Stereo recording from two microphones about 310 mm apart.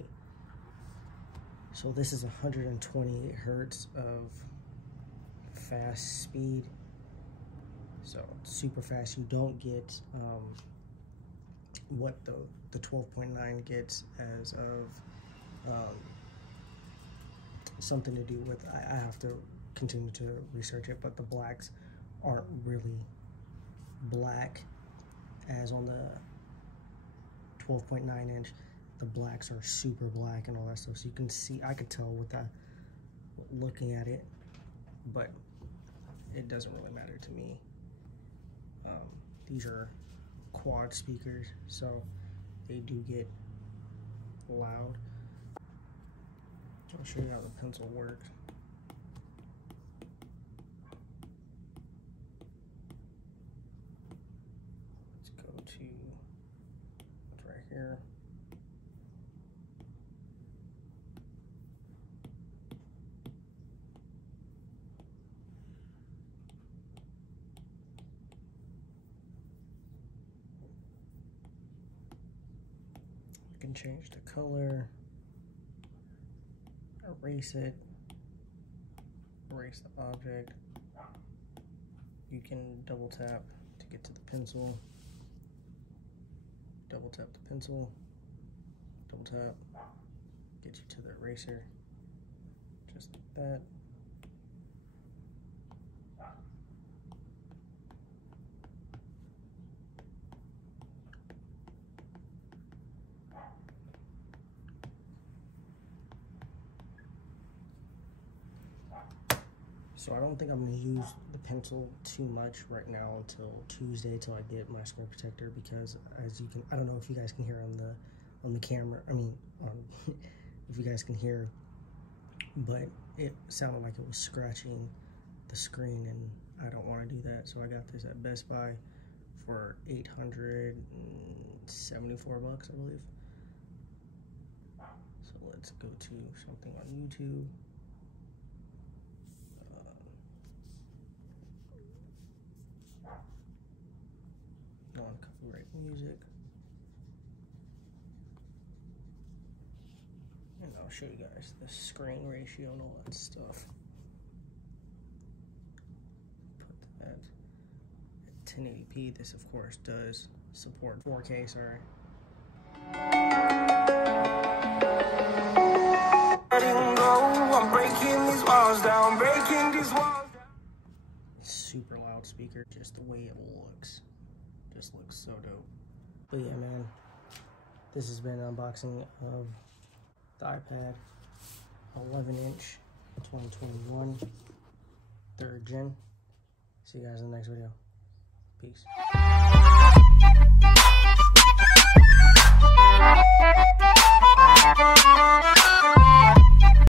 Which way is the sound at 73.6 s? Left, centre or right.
Left.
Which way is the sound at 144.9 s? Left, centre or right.
Left.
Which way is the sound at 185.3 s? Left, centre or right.
Centre.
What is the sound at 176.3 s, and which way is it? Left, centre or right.
Speech, left.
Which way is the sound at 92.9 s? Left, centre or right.
Left.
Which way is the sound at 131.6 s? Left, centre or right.
Left.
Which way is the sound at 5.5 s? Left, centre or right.
Left.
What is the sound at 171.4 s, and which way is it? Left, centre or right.
Speech, left.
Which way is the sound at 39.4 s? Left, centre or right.
Left.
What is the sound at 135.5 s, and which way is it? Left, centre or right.
Speech, left.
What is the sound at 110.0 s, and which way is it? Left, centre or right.
Speech, left.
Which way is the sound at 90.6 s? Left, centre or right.
Left.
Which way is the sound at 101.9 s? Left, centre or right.
Centre.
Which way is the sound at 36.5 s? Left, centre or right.
Left.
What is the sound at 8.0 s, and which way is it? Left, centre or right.
Speech, left.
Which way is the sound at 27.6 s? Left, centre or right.
Left.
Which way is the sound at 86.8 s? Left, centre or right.
Left.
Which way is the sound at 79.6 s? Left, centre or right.
Left.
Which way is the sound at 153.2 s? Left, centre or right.
Left.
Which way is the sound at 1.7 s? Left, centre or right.
Left.